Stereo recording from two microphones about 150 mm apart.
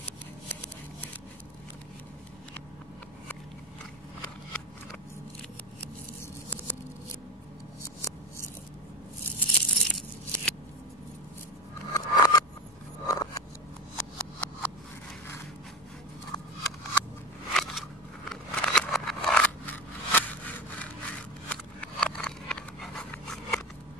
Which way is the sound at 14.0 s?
15° left (ahead or behind).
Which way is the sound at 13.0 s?
25° left (ahead or behind).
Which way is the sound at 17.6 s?
Centre (ahead or behind).